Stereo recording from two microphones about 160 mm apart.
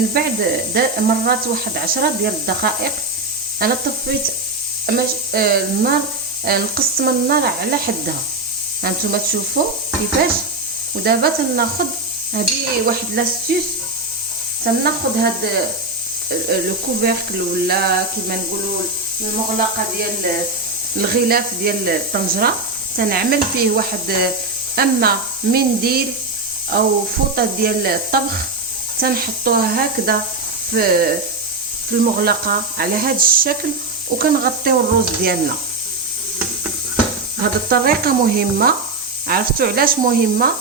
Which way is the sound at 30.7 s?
70° right (ahead or behind).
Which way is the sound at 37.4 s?
70° right (ahead or behind).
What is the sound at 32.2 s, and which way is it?
Speech, 70° right (ahead or behind).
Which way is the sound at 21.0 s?
70° right (ahead or behind).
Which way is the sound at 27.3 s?
70° right (ahead or behind).